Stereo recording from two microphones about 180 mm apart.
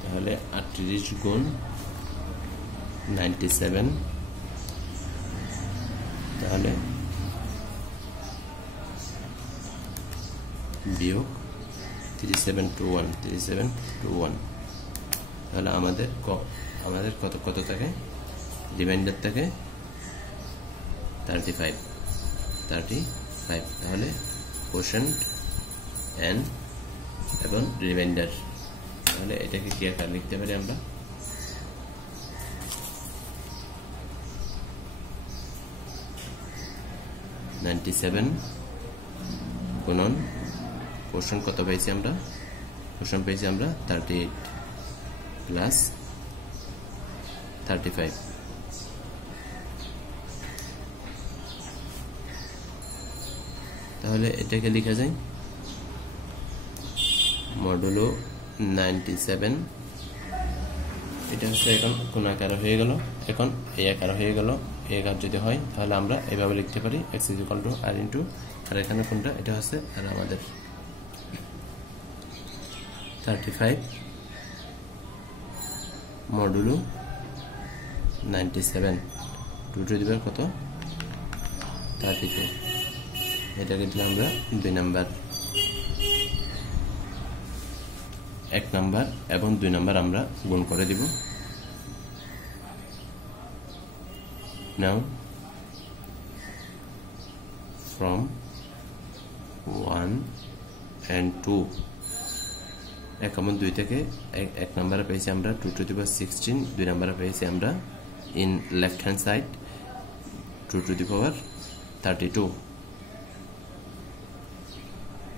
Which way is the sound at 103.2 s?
55° left (ahead or behind).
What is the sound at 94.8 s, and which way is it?
Speech, 50° left (ahead or behind).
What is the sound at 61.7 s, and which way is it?
Speech, 45° left (ahead or behind).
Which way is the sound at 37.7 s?
55° left (ahead or behind).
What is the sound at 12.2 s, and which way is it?
A man's voice, 55° left (ahead or behind).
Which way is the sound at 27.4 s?
55° left (ahead or behind).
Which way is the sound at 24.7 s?
60° left (ahead or behind).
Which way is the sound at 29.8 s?
50° left (ahead or behind).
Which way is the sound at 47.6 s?
55° left (ahead or behind).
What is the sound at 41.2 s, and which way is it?
Speech, 55° left (ahead or behind).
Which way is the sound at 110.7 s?
50° left (ahead or behind).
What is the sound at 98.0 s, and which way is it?
Speech, 55° left (ahead or behind).